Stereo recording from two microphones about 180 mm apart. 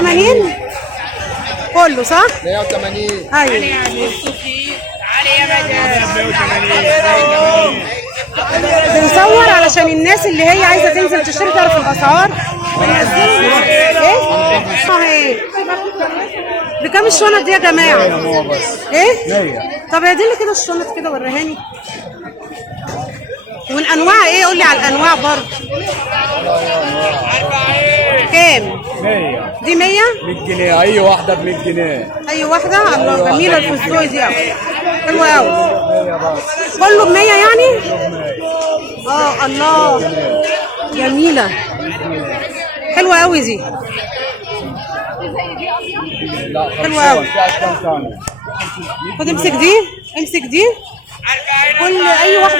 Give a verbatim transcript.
ثمانين كله صح؟ مية وثمانين. ايوه بنصور علشان الناس اللي هي عايزه تنزل تشتري تعرف الاسعار. ايه؟ اهي بكام الشنط دي يا جماعه؟ ايه؟ طب يا دي اللي كده الشنط كده وريهاني. والانواع ايه؟ قول لي على الانواع برضه. كام؟ مية. دي مية؟ مية جنيه. اي واحده ب مية جنيه. اي واحده؟ الله جميله الفستق دي قوي. حلوه قوي. كله ب مية يعني؟ اه الله جميله حلوه قوي دي. حلوه قوي. خد امسك دي امسك دي كل اي واحده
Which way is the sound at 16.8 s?
10° left (ahead or behind).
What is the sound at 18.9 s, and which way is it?
A man's voice, centre (ahead or behind).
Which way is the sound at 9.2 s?
10° right (ahead or behind).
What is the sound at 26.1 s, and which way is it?
A man's voice, 55° right (ahead or behind).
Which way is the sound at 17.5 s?
Centre (ahead or behind).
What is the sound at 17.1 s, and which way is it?
Speech, 5° right (ahead or behind).